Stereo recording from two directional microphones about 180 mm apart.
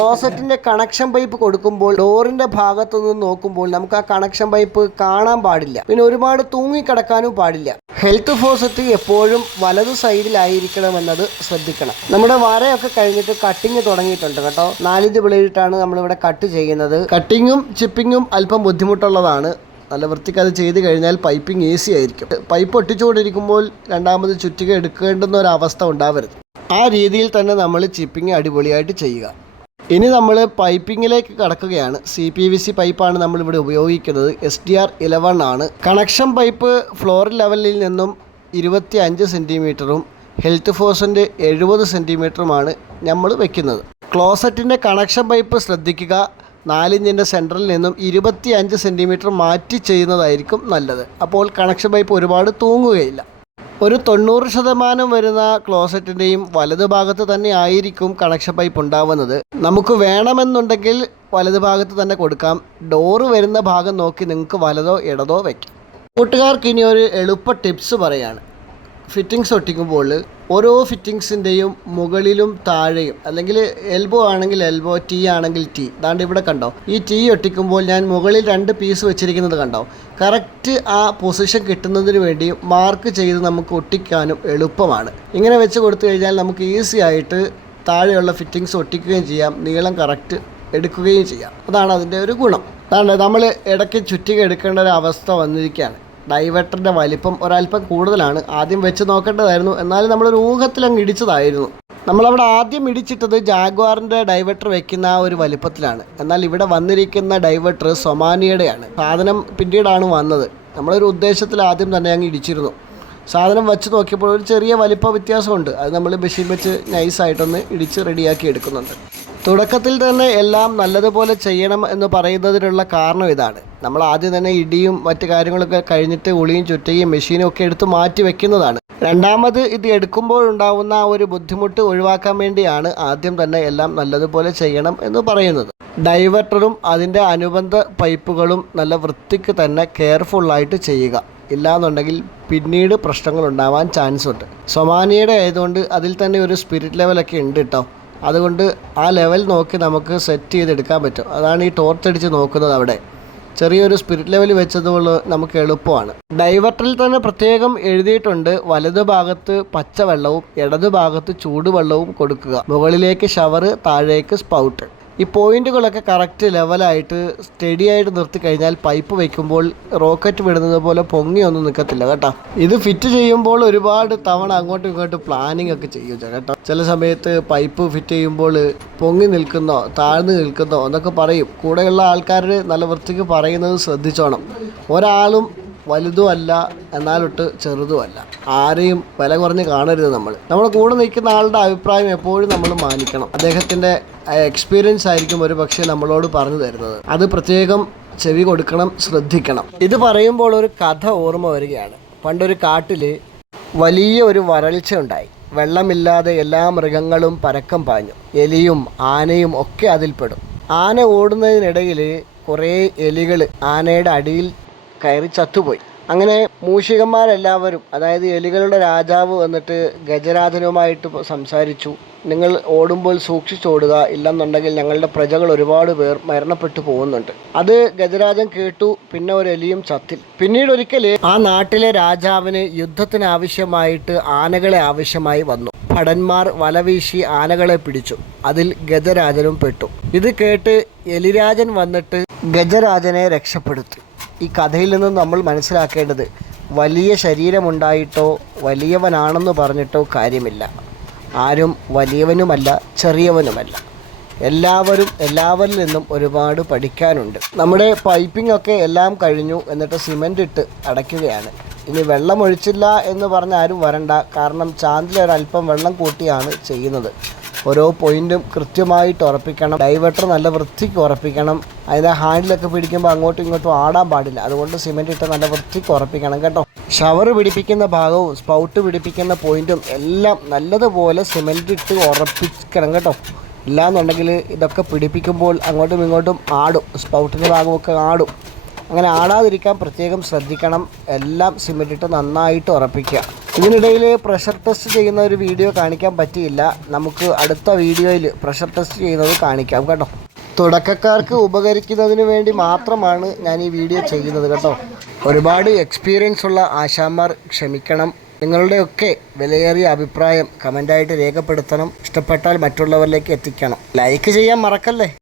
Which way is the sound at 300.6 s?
20° right (ahead or behind).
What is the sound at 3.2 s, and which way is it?
Speech, 30° right (ahead or behind).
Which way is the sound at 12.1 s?
25° right (ahead or behind).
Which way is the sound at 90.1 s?
20° right (ahead or behind).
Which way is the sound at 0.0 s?
30° right (ahead or behind).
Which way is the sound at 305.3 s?
35° right (ahead or behind).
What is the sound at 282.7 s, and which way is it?
Speech, 35° right (ahead or behind).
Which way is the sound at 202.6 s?
30° right (ahead or behind).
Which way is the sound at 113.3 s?
30° right (ahead or behind).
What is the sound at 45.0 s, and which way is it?
Speech, 40° right (ahead or behind).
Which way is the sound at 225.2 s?
25° right (ahead or behind).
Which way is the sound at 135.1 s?
40° right (ahead or behind).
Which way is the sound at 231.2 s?
40° right (ahead or behind).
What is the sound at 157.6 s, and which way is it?
Speech, 35° right (ahead or behind).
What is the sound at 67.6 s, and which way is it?
Speech, 25° right (ahead or behind).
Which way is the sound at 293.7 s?
35° right (ahead or behind).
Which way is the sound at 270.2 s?
20° right (ahead or behind).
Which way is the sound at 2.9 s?
10° right (ahead or behind).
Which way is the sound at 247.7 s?
30° right (ahead or behind).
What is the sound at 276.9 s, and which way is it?
Speech, 35° right (ahead or behind).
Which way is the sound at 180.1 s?
25° right (ahead or behind).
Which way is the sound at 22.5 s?
20° right (ahead or behind).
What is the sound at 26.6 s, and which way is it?
Speech, 40° right (ahead or behind).